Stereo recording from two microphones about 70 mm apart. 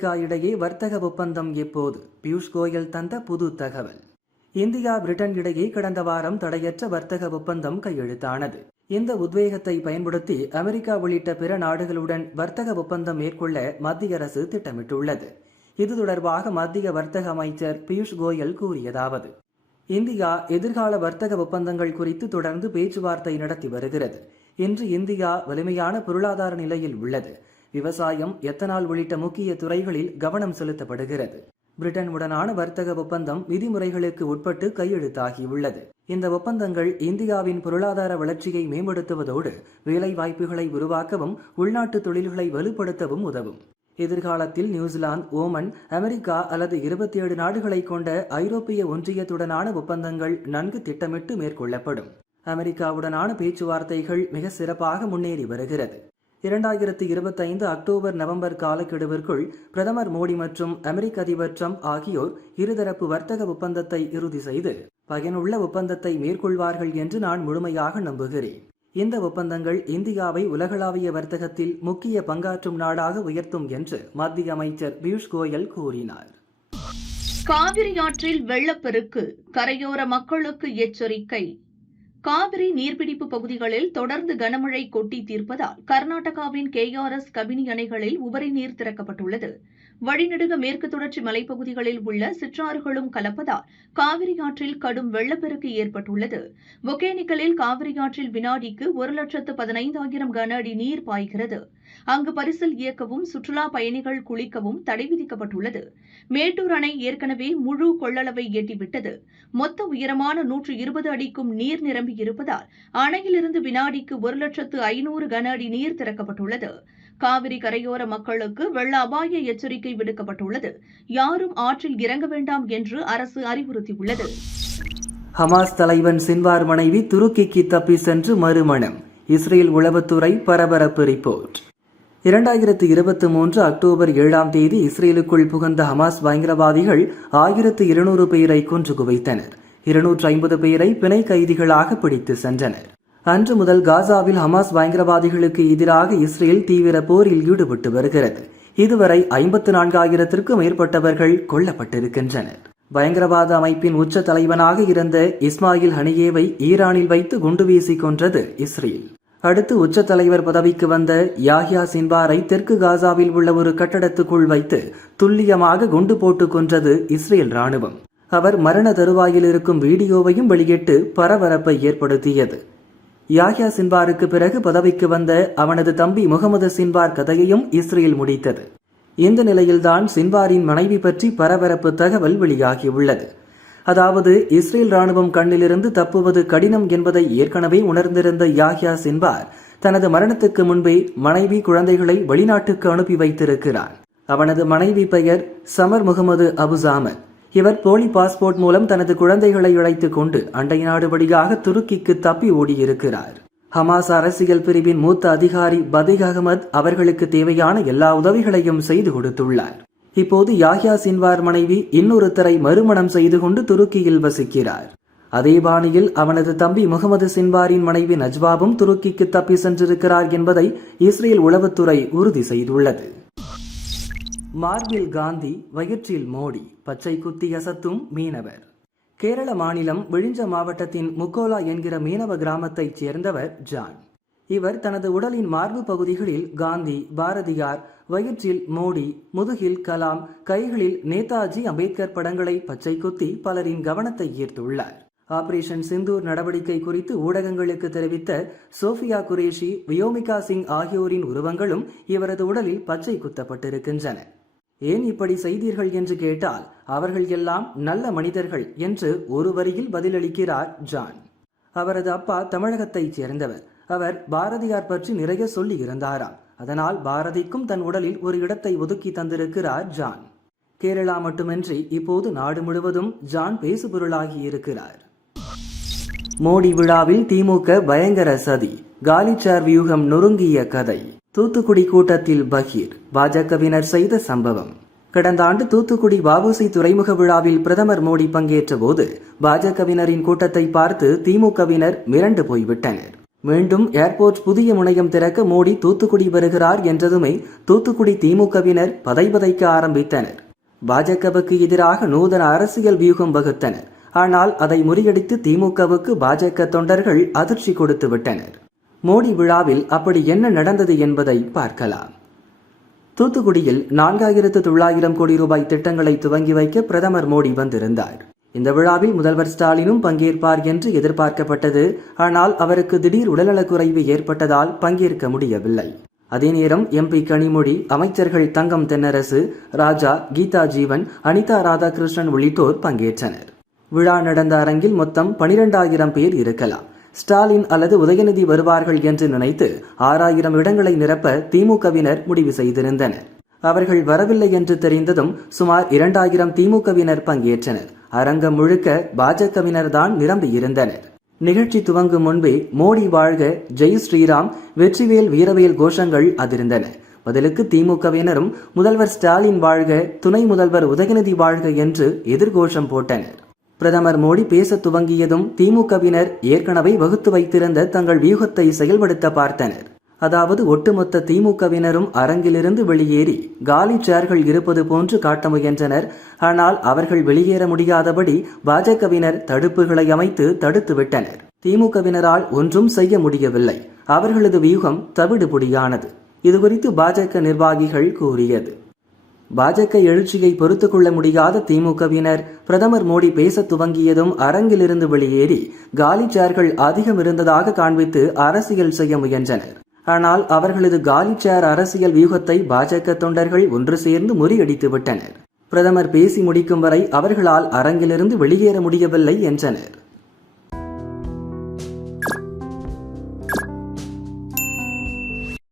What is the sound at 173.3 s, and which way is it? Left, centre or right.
Speech, left.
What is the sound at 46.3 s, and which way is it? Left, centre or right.
Speech, left.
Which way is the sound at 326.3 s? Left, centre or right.
Left.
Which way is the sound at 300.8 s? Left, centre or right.
Left.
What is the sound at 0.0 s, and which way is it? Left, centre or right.
Speech, left.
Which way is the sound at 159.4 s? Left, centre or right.
Left.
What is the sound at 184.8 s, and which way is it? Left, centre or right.
A man's voice, left.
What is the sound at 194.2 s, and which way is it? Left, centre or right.
A man's voice, left.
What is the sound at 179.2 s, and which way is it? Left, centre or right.
Speech, left.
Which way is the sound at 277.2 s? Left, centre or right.
Left.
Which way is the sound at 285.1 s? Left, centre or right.
Left.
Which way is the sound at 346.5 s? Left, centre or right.
Left.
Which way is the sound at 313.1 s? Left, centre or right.
Left.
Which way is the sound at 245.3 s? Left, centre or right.
Left.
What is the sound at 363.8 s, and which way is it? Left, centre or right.
Speech, left.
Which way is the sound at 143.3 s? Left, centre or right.
Left.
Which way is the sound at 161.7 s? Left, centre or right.
Left.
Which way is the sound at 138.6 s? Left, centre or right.
Left.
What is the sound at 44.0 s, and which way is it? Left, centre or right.
Speech, left.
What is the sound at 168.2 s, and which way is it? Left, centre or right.
Speech, left.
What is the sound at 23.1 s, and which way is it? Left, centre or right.
Speech, left.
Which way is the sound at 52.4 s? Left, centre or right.
Left.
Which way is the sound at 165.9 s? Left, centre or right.
Left.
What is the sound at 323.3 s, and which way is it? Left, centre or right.
Speech, left.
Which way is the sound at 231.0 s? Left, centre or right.
Left.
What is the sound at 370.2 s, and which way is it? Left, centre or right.
Speech, left.